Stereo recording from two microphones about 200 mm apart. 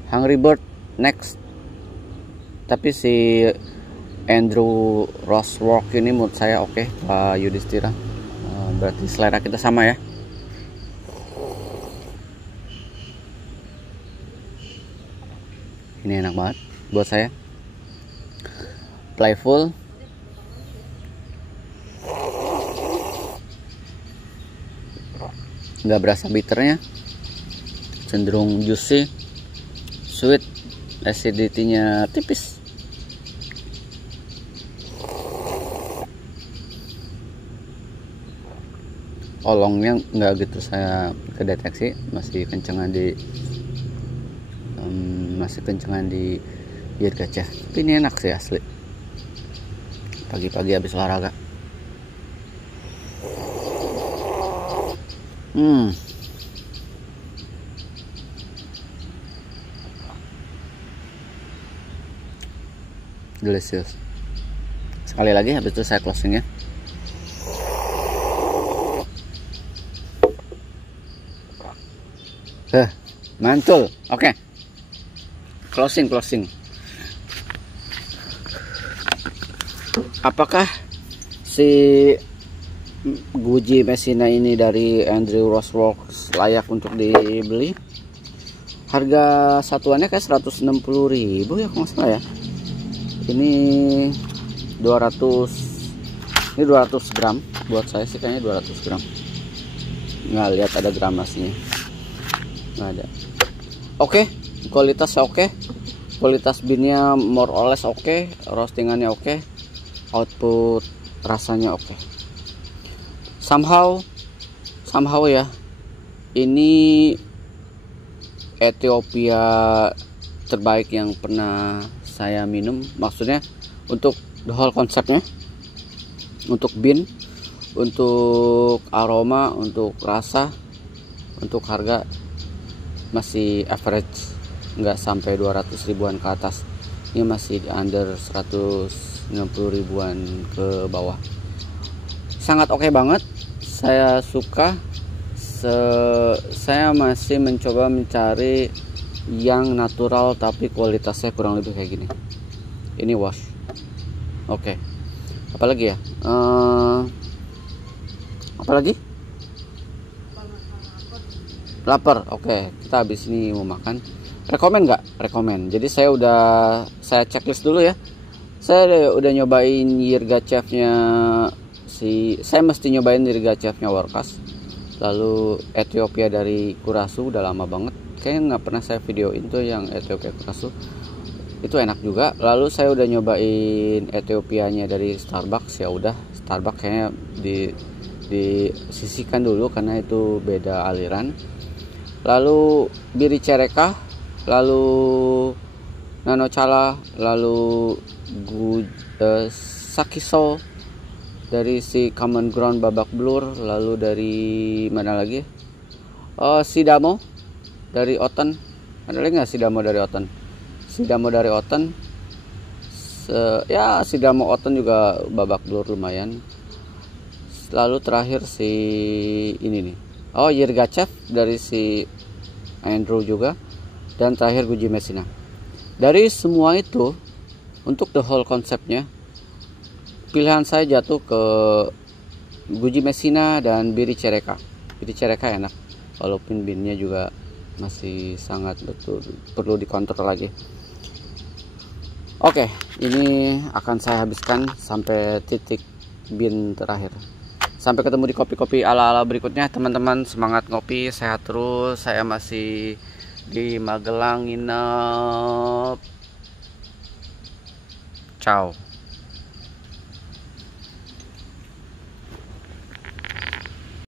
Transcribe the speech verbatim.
Angry Bird next. Tapi si Andrew Rosework ini menurut saya oke, okay, Pak Yudhistira. Uh, berarti selera kita sama ya. Ini enak banget buat saya. Playful. Nggak berasa bitternya, cenderung juicy, sweet, acidity-nya tipis. Olongnya nggak gitu saya kedeteksi, masih kencengan di um, masih kencengan di bibir gajah. Tapi ini enak sih asli. Pagi-pagi habis olahraga. Hmm. Delicious. Sekali lagi habis itu saya closing ya. Heh, mantul. Oke. Okay. Closing closing. Apakah si Guji Messina ini dari Andrew Roseworks layak untuk dibeli? Harga satuannya kayak seratus enam puluh ribu ya kalau nggak salah ya. Ini dua ratus, ini dua ratus gram. Buat saya sih kayaknya dua ratus gram. Nggak lihat ada gramasinya, nggak ada. Oke, kualitas oke, kualitas binnya more or less oke, roastingannya oke, output rasanya oke. Somehow, somehow ya, ini Ethiopia terbaik yang pernah saya minum. Maksudnya untuk the whole konsepnya, untuk bin, untuk aroma, untuk rasa, untuk harga masih average, nggak sampai dua ratus ribuan ke atas. Ini masih under seratus enam puluh ribuan ke bawah. Sangat oke okay banget, saya suka. Se saya masih mencoba mencari yang natural tapi kualitasnya kurang lebih kayak gini. Ini wash, oke. Okay. Apalagi ya? Uh, apalagi? Lapar, oke. Okay. Kita habis ini mau makan. Rekomen nggak? Rekomen. Jadi saya udah saya checklist dulu ya. Saya udah nyobain Yirgachevnya si, saya mesti nyobain Yirgachevnya Workas. Lalu Ethiopia dari Kurasu udah lama banget. Kayaknya nggak pernah saya videoin tuh yang Ethiopia Kurasu. Itu enak juga. Lalu saya udah nyobain Ethiopianya dari Starbucks. Ya udah, Starbucks kayaknya di disisihkan dulu karena itu beda aliran. Lalu Biri Cereka, lalu Nanochala, lalu Gu, uh, Sakiso dari si Common Ground Babak Blur, lalu dari mana lagi? Oh, Sidamo dari Oten. Ada lagi nggak Sidamo dari Oten? Sidamo dari Oten. Se ya Sidamo Oten juga Babak Blur lumayan. Lalu terakhir si ini nih. Oh, Yirgachev dari si Andrew juga. Dan terakhir Guji Messina. Dari semua itu, untuk the whole konsepnya, pilihan saya jatuh ke Guji Messina dan Biri Cereka. Biri Cereka enak, walaupun binnya juga masih sangat betul perlu dikontrol lagi. Oke, ini akan saya habiskan sampai titik bin terakhir. Sampai ketemu di kopi-kopi ala-ala berikutnya, teman-teman. Semangat ngopi, sehat terus. Saya masih di Magelang nginep. Ciao.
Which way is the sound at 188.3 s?
30° left (ahead or behind).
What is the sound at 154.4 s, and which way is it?
Speech, 30° left (ahead or behind).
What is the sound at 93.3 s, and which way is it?
Speech, 15° left (ahead or behind).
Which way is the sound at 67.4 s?
15° left (ahead or behind).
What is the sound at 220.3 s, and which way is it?
Speech, 25° left (ahead or behind).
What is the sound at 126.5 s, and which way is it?
Speech, 25° left (ahead or behind).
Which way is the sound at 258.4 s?
5° left (ahead or behind).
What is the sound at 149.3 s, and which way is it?
Speech, 25° left (ahead or behind).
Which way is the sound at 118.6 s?
25° left (ahead or behind).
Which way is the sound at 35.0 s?
10° left (ahead or behind).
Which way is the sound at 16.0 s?
15° left (ahead or behind).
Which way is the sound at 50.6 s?
10° left (ahead or behind).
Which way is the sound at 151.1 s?
20° left (ahead or behind).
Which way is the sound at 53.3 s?
10° left (ahead or behind).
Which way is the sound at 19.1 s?
20° left (ahead or behind).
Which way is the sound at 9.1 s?
10° left (ahead or behind).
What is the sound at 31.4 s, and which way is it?
Speech, 25° left (ahead or behind).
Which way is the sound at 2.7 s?
10° left (ahead or behind).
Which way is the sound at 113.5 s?
25° left (ahead or behind).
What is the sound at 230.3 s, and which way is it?
Speech, 25° left (ahead or behind).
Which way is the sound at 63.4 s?
15° left (ahead or behind).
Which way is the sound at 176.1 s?
25° left (ahead or behind).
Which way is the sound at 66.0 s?
15° left (ahead or behind).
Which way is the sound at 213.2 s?
25° left (ahead or behind).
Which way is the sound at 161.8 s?
15° left (ahead or behind).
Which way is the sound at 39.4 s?
20° left (ahead or behind).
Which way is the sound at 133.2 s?
25° left (ahead or behind).